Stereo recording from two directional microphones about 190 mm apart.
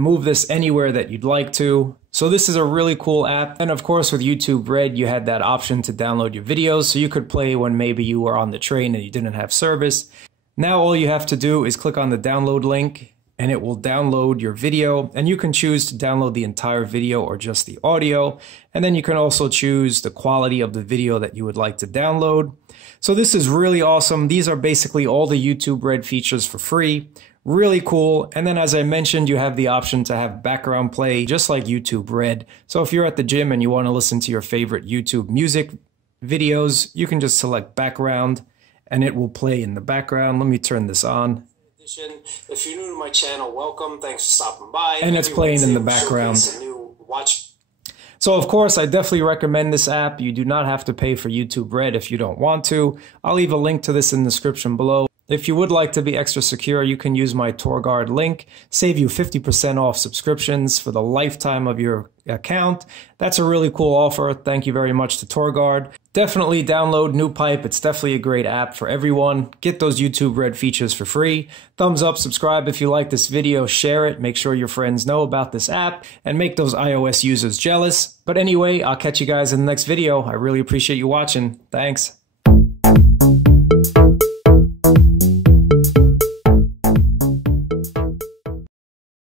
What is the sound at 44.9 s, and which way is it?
Speech, 30° right (ahead or behind).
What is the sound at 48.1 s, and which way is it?
Speech, 35° right (ahead or behind).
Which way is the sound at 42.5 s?
25° right (ahead or behind).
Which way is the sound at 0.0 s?
25° right (ahead or behind).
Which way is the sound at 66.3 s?
25° right (ahead or behind).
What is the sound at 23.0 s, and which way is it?
Speech, 40° right (ahead or behind).